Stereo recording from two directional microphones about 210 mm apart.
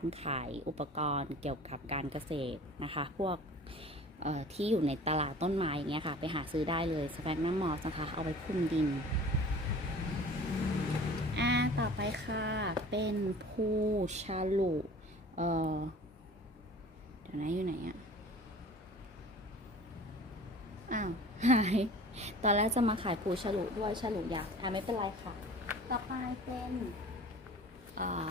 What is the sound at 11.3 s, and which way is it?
A woman's voice, 55° right (ahead or behind).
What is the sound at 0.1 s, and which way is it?
A woman's voice, 30° right (ahead or behind).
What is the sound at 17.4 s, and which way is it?
Speech, 40° right (ahead or behind).